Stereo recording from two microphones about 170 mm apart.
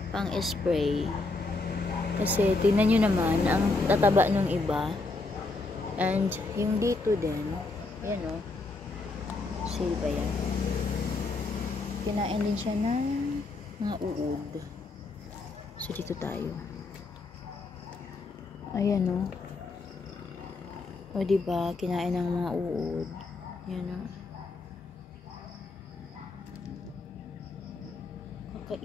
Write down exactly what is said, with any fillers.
pang-spray. Kasi tingnan nyo naman, ang tataba ng iba. And yung dito din, yan o. Sale ba yan? Kinain din siya ng mga uod. So dito tayo. Ayan o. O diba, kinain ng mga uod. Yan o.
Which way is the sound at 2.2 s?
10° right (ahead or behind).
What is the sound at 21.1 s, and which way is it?
A woman's voice, centre (ahead or behind).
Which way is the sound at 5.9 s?
10° right (ahead or behind).